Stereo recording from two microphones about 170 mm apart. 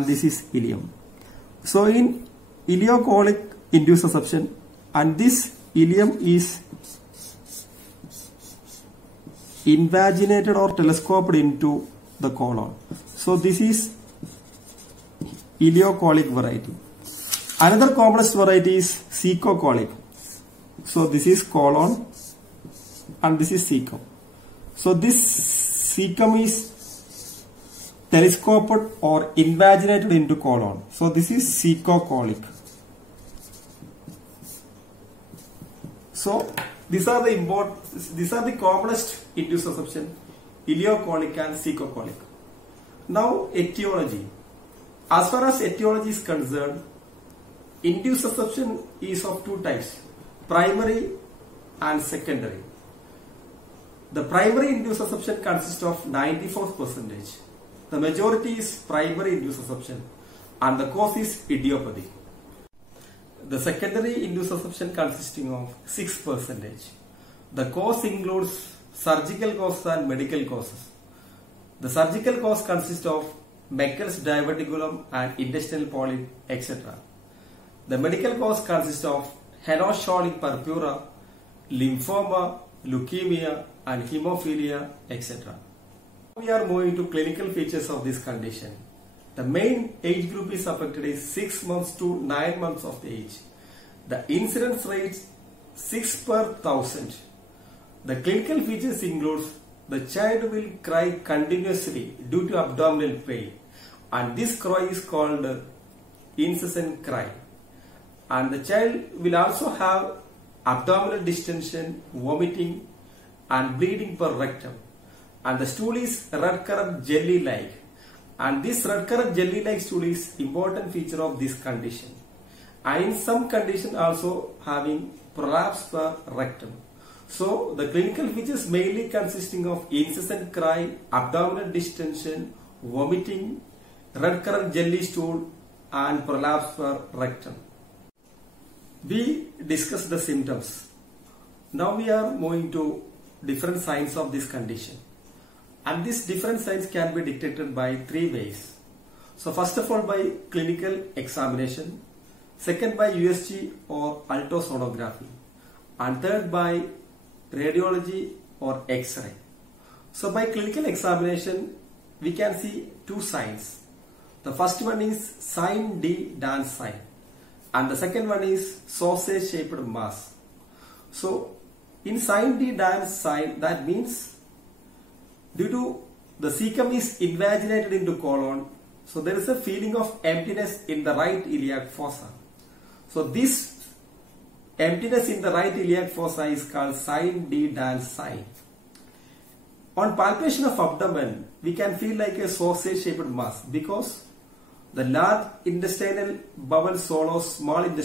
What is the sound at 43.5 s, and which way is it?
A man's voice, centre (ahead or behind).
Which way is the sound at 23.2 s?
35° left (ahead or behind).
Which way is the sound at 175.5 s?
Centre (ahead or behind).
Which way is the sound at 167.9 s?
Centre (ahead or behind).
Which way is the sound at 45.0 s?
Centre (ahead or behind).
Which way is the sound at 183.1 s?
Centre (ahead or behind).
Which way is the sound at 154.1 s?
Centre (ahead or behind).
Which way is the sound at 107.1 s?
Centre (ahead or behind).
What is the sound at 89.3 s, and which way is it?
Speech, centre (ahead or behind).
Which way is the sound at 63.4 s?
Centre (ahead or behind).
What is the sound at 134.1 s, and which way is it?
A man's voice, centre (ahead or behind).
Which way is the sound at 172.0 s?
Centre (ahead or behind).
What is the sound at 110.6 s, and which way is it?
Speech, centre (ahead or behind).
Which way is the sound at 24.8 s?
30° left (ahead or behind).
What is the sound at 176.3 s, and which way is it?
Speech, centre (ahead or behind).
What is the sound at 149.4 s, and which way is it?
Speech, centre (ahead or behind).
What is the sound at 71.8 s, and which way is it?
Speech, centre (ahead or behind).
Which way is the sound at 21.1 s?
30° left (ahead or behind).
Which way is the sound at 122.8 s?
Centre (ahead or behind).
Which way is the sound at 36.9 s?
Centre (ahead or behind).